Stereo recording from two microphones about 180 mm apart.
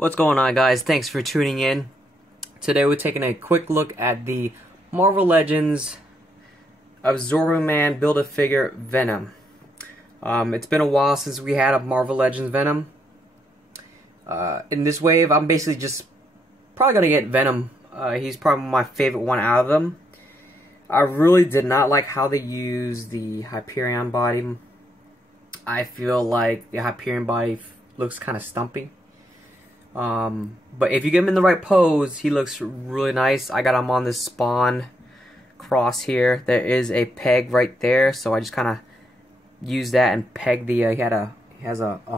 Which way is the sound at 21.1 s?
10° left (ahead or behind).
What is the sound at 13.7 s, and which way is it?
Speech, 15° right (ahead or behind).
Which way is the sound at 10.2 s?
5° left (ahead or behind).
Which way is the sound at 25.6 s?
5° left (ahead or behind).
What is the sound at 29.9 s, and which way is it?
Speech, 5° right (ahead or behind).